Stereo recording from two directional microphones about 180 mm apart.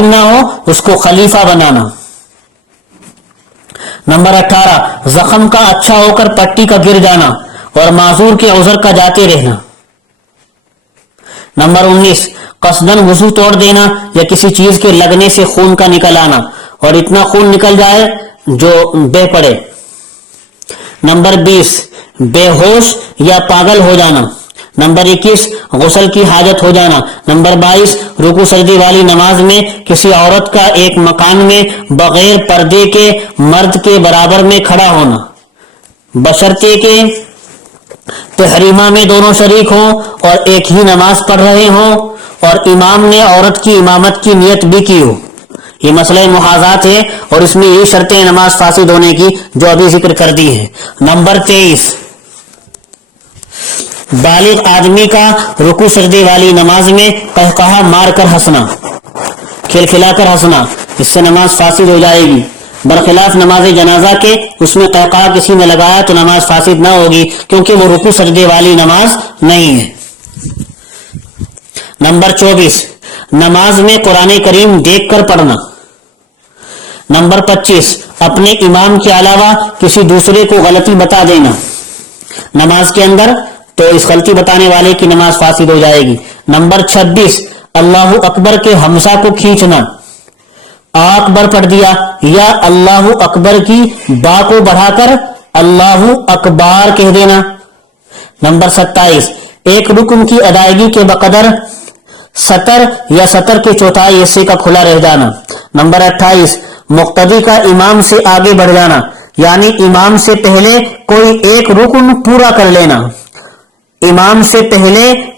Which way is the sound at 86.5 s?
35° left (ahead or behind).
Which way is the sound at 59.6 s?
35° left (ahead or behind).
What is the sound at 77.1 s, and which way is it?
A man's voice, 35° left (ahead or behind).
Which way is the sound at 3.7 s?
30° left (ahead or behind).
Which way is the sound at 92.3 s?
30° left (ahead or behind).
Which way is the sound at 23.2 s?
30° left (ahead or behind).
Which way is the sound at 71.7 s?
40° left (ahead or behind).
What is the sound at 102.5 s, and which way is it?
A man's voice, 25° left (ahead or behind).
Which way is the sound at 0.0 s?
35° left (ahead or behind).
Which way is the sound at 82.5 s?
40° left (ahead or behind).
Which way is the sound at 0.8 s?
30° left (ahead or behind).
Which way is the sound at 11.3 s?
30° left (ahead or behind).